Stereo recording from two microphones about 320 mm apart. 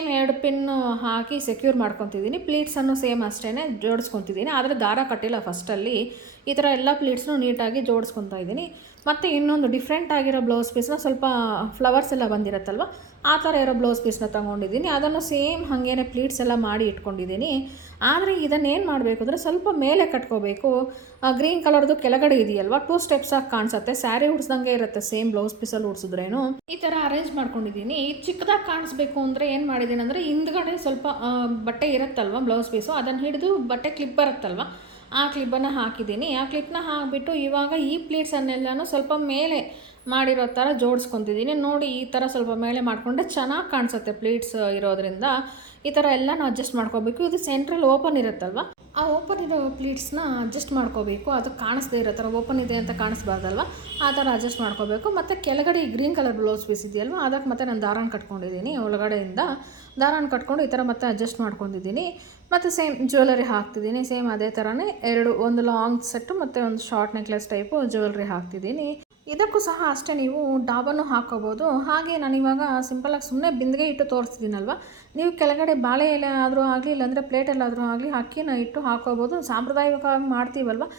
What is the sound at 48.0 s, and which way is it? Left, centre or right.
A woman's voice, centre.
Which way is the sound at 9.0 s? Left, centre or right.
Centre.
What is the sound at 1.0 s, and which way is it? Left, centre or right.
A woman's voice, centre.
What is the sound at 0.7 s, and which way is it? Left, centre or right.
A woman's voice, centre.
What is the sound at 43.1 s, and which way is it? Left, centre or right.
A woman's voice, centre.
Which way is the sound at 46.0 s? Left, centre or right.
Centre.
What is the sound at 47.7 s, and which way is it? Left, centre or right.
Speech, centre.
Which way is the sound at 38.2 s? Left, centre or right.
Centre.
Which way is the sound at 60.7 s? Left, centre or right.
Centre.